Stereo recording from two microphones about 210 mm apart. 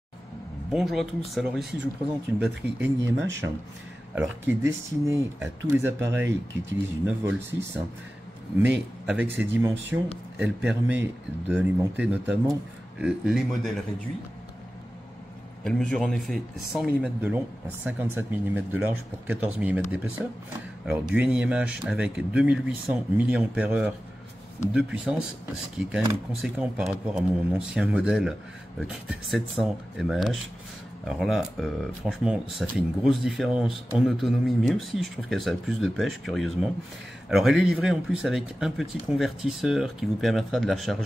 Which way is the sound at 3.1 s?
60° right (ahead or behind).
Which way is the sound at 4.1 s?
10° right (ahead or behind).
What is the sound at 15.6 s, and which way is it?
Speech, 5° left (ahead or behind).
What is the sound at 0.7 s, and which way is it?
Speech, centre (ahead or behind).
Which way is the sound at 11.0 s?
10° right (ahead or behind).